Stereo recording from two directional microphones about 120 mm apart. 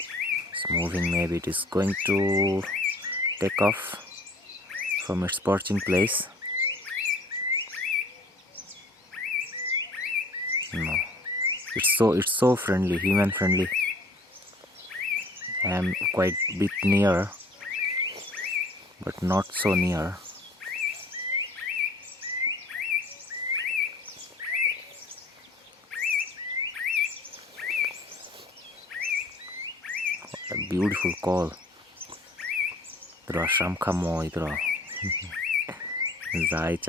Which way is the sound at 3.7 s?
15° right (ahead or behind).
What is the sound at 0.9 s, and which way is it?
Speech, 15° right (ahead or behind).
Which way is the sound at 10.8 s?
20° right (ahead or behind).